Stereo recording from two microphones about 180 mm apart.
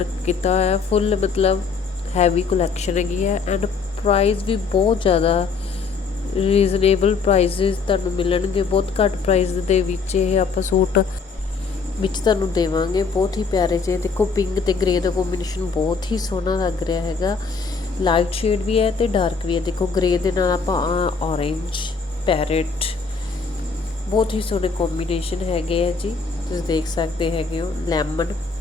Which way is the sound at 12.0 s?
25° left (ahead or behind).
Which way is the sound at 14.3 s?
20° left (ahead or behind).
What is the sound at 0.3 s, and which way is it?
Speech, 35° left (ahead or behind).